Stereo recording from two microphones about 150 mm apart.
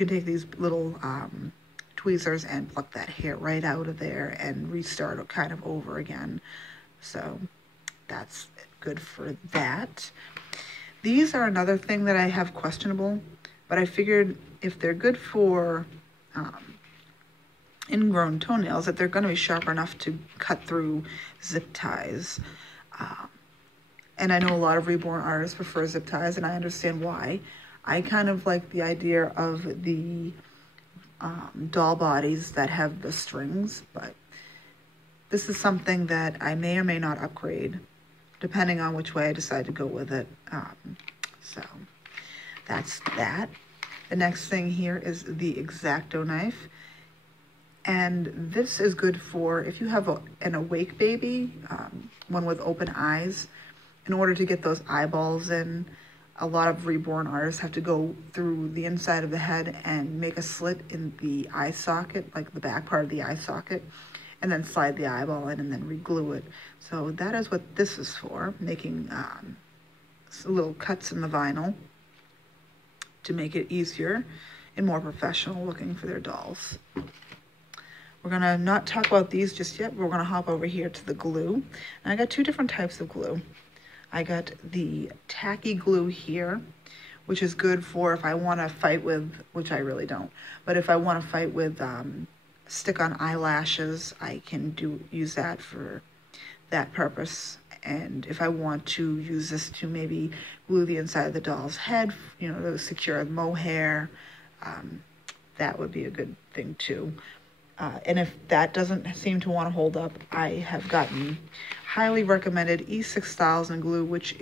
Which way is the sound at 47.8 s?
5° right (ahead or behind).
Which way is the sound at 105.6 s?
5° left (ahead or behind).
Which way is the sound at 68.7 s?
5° right (ahead or behind).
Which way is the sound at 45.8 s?
Centre (ahead or behind).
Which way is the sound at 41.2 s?
5° right (ahead or behind).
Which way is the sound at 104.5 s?
Centre (ahead or behind).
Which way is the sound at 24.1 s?
5° right (ahead or behind).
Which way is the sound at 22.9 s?
Centre (ahead or behind).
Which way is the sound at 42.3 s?
5° right (ahead or behind).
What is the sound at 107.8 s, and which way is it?
Speech, 5° right (ahead or behind).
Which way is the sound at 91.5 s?
10° right (ahead or behind).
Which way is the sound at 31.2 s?
10° right (ahead or behind).